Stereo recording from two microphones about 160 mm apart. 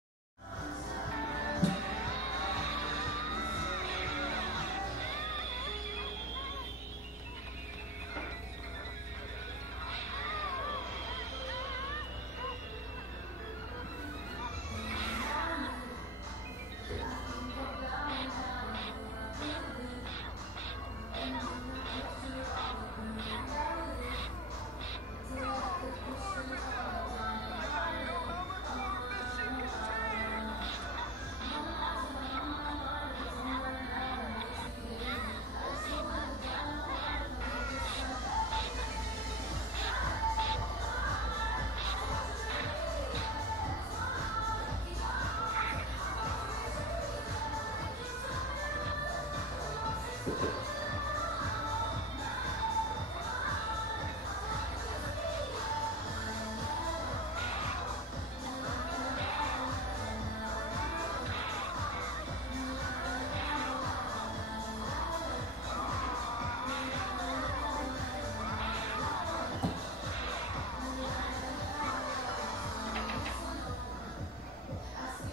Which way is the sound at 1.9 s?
45° left (ahead or behind).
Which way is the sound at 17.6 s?
45° left (ahead or behind).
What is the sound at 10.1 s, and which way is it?
Music, 50° left (ahead or behind).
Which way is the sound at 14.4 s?
45° left (ahead or behind).